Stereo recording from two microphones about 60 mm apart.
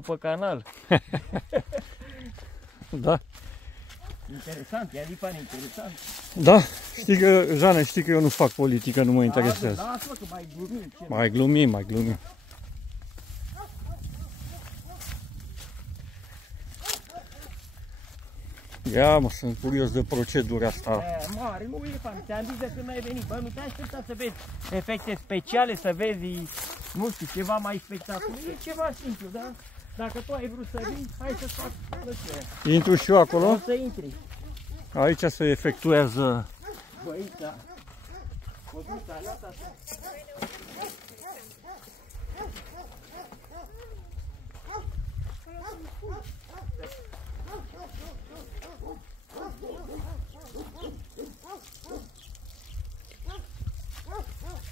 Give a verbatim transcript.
pe canal. Da. Interesant, ea pare interesant. Da, știi că, Jane, știi că eu nu fac politică, nu mă interesează. Lasă-mă că mai glumim. Mai glumim, mai glumim. Ia mă, sunt curios de procedura asta. E, mare, nu e fan, ți-am zis de când ai venit. Bă, nu te aștepta să vezi efecte speciale, să vezi, nu știu, ceva mai spectaculos. E ceva simplu, da? Dacă tu ai vrut să vii, hai să-ți fac plăcere. Intru și eu acolo? O să intri. Aici se efectuează... Băița. Băița, iată așa.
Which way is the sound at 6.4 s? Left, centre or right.
Left.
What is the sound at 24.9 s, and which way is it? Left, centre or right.
Speech, centre.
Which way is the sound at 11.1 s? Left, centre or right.
Left.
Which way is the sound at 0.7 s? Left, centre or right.
Left.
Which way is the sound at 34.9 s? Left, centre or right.
Left.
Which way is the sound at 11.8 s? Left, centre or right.
Left.